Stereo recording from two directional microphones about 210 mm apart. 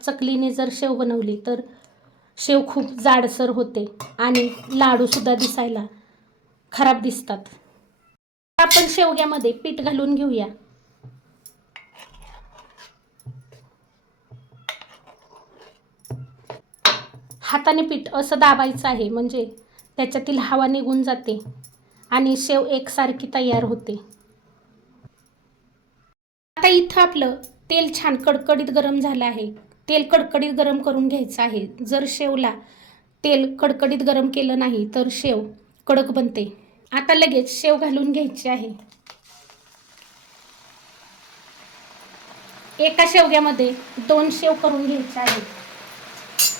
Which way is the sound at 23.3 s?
20° right (ahead or behind).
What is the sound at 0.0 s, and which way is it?
A woman's voice, 25° right (ahead or behind).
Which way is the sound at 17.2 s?
25° right (ahead or behind).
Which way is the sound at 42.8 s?
45° right (ahead or behind).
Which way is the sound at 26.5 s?
45° right (ahead or behind).